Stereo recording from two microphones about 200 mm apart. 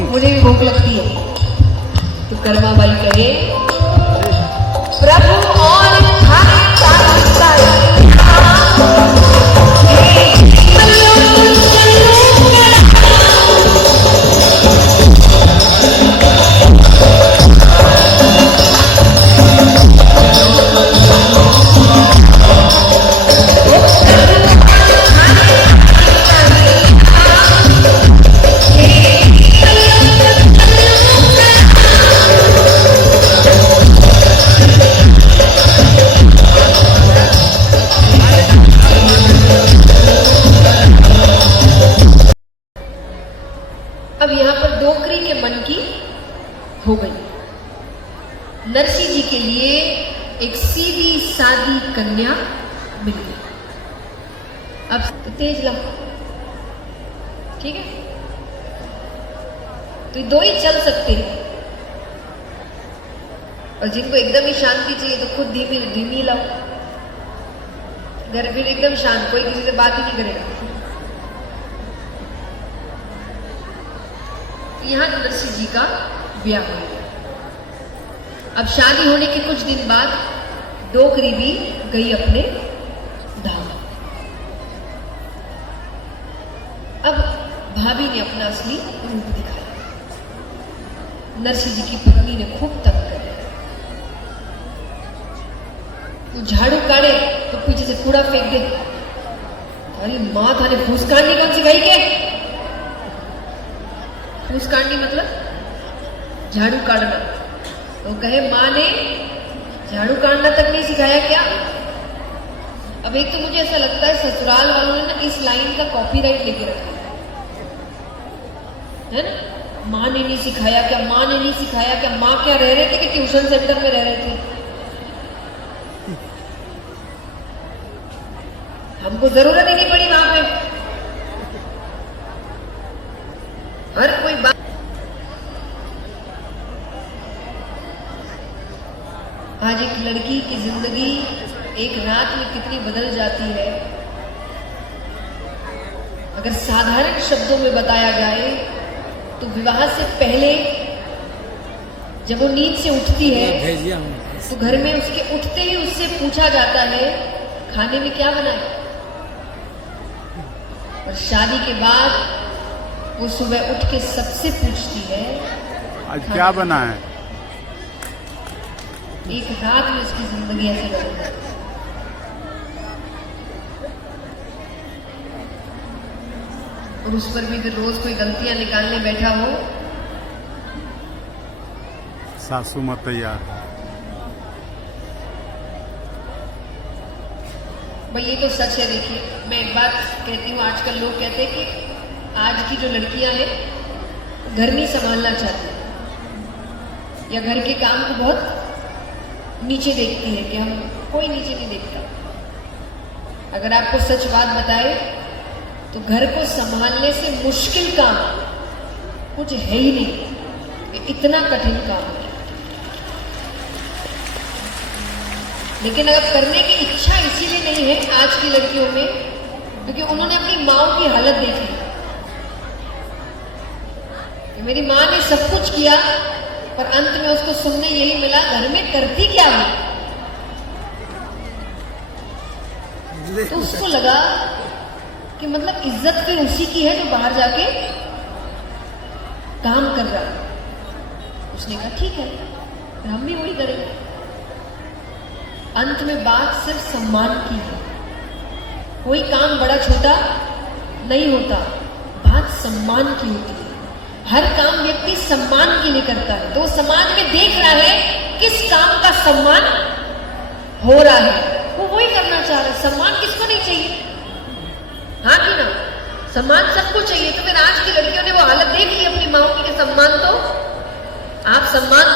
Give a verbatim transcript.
मुझे भी भूख लगती है। तो कर्मा बाई कहे प्रभु और खाए तारी तारी हो गई। नरसिंह जी के लिए एक सीधी सादी कन्या मिल गई। अब तो तेज ला, ठीक है, तो दो ही चल सकते हैं। और जिनको एकदम ही शांति चाहिए तो खुद धीमी धीमी लाओ, घर फिर एकदम शांत, कोई किसी से बात ही नहीं करेगा। यहां नरसिंह जी का ब्याह हो गया। अब शादी होने के कुछ दिन बाद डोकरी भी गई अपने धाम। अब भाभी ने अपना असली रूप दिखाया। नरसिंह जी की पत्नी ने खूब तंग कर झाड़ू काढ़े तो पीछे से कूड़ा फेंक दे। अरे माँ थाने फूस काटनी कौन सिखाई के? फूस काटनी मतलब झाड़ू काटना। तो कहे माँ ने झाड़ू काटना तक नहीं सिखाया क्या? अब एक तो मुझे ऐसा लगता है ससुराल वालों ने ना इस लाइन का कॉपीराइट लेके रखा है ना। माँ ने नहीं सिखाया क्या, माँ ने नहीं सिखाया क्या। माँ क्या रह रहे थे कि ट्यूशन सेंटर में रह रहे थे? हमको जरूरत ही नहीं पड़ी वहां पे। हर कोई बात आज एक लड़की की जिंदगी एक रात में कितनी बदल जाती है। अगर साधारण शब्दों में बताया जाए तो विवाह से पहले जब वो नींद से उठती है तो घर में उसके उठते ही उससे पूछा जाता है खाने में क्या बनाए। और शादी के बाद वो सुबह उठ के सबसे पूछती है आज क्या बना है। एक रात में उसकी जिंदगी ऐसे बदल जाती है। और उस पर भी फिर रोज कोई गलतियां निकालने बैठा हो। सासू मत तैयार भाई, ये तो सच है। देखिए मैं एक बात कहती हूँ, आजकल लोग कहते हैं कि आज की जो लड़कियां हैं घर नहीं संभालना चाहती या घर के काम को बहुत नीचे देखती है कि हम कोई नीचे नहीं देखता। अगर आपको सच बात बताए तो घर को संभालने से मुश्किल काम कुछ है ही नहीं, इतना कठिन काम है। लेकिन अगर करने की इच्छा इसीलिए नहीं है आज की लड़कियों में क्योंकि उन्होंने अपनी माँ की हालत देखी कि मेरी माँ ने सब कुछ किया पर अंत में उसको सुनने यही मिला घर में करती क्या हुई। तो उसको लगा कि मतलब इज्जत फिर उसी की है जो बाहर जाके काम कर रहा है। उसने कहा ठीक है हम भी वही करेंगे। अंत में बात सिर्फ सम्मान की है, कोई काम बड़ा छोटा नहीं होता, बात सम्मान की होती है। हर काम व्यक्ति सम्मान के लिए करता है, तो समाज में देख रहा है किस काम का सम्मान हो रहा है वो वही करना चाह रहा है। सम्मान किसको नहीं चाहिए? हाँ कि ना? सम्मान सबको चाहिए। तो फिर आज की लड़कियों ने वो हालत देख ली अपनी माँ की कि सम्मान तो आप सम्मान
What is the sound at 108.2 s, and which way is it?
A woman's voice, 40° right (ahead or behind).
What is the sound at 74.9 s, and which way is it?
A woman's voice, 60° right (ahead or behind).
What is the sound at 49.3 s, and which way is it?
A woman's voice, 40° right (ahead or behind).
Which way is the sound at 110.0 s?
40° right (ahead or behind).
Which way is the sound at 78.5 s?
55° right (ahead or behind).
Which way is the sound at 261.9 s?
35° right (ahead or behind).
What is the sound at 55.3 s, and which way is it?
A woman's voice, 30° right (ahead or behind).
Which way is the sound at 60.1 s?
30° right (ahead or behind).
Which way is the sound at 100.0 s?
30° right (ahead or behind).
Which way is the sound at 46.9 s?
30° right (ahead or behind).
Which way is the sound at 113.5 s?
30° right (ahead or behind).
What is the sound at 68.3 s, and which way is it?
A woman's voice, 35° right (ahead or behind).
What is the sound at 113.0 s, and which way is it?
A woman's voice, 30° right (ahead or behind).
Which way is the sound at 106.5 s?
50° right (ahead or behind).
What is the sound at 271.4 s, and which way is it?
A woman's voice, 50° right (ahead or behind).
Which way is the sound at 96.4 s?
30° right (ahead or behind).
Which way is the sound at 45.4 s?
30° right (ahead or behind).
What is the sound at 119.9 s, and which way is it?
A woman's voice, 30° right (ahead or behind).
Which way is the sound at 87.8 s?
30° right (ahead or behind).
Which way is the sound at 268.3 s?
50° right (ahead or behind).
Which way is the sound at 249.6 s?
30° right (ahead or behind).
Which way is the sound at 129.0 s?
35° right (ahead or behind).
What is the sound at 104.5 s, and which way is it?
A woman's voice, 50° right (ahead or behind).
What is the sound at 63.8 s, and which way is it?
A woman's voice, 35° right (ahead or behind).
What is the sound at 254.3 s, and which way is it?
A woman's voice, 30° right (ahead or behind).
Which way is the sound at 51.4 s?
60° right (ahead or behind).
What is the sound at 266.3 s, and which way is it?
A woman's voice, 45° right (ahead or behind).